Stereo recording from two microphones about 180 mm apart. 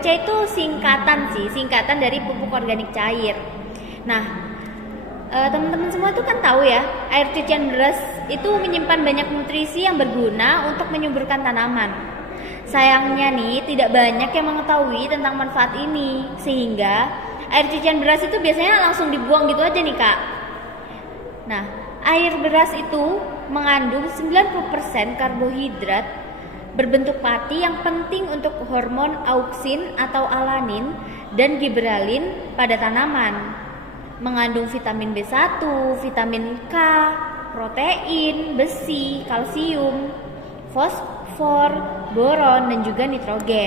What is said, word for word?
C itu singkatan sih, singkatan dari pupuk organik cair. Nah, e, teman-teman semua tuh kan tahu ya, air cucian beras itu menyimpan banyak nutrisi yang berguna untuk menyuburkan tanaman. Sayangnya nih, tidak banyak yang mengetahui tentang manfaat ini, sehingga air cucian beras itu biasanya langsung dibuang gitu aja nih Kak. Nah, air beras itu mengandung sembilan puluh persen karbohidrat berbentuk pati yang penting untuk hormon auksin atau alanin dan giberalin pada tanaman. Mengandung vitamin B satu, vitamin K, protein, besi, kalsium, fosfor, boron, dan juga nitrogen.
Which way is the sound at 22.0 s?
40° right (ahead or behind).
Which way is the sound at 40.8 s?
40° right (ahead or behind).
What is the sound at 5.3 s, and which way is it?
A woman's voice, 40° right (ahead or behind).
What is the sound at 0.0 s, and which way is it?
A woman's voice, 40° right (ahead or behind).